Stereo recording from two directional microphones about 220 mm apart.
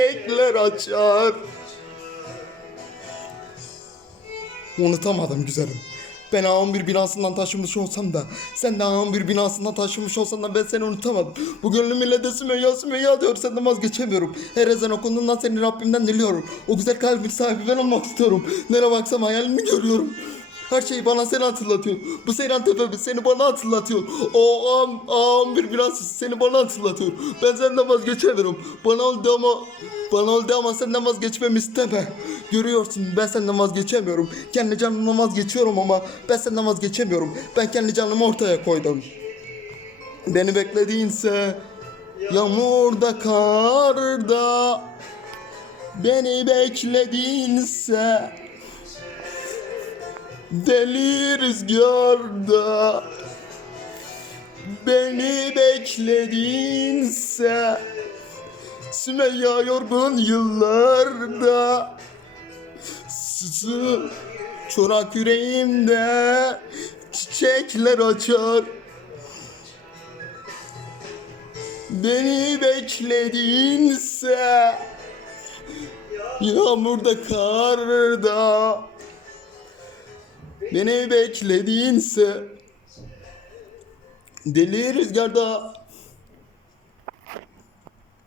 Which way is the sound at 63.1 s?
25° left (ahead or behind).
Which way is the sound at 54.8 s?
20° left (ahead or behind).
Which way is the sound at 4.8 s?
20° left (ahead or behind).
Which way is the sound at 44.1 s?
20° left (ahead or behind).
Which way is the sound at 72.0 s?
20° left (ahead or behind).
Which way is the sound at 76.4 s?
25° left (ahead or behind).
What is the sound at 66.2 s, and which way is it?
Music, 20° left (ahead or behind).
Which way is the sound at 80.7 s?
20° left (ahead or behind).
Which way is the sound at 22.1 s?
25° left (ahead or behind).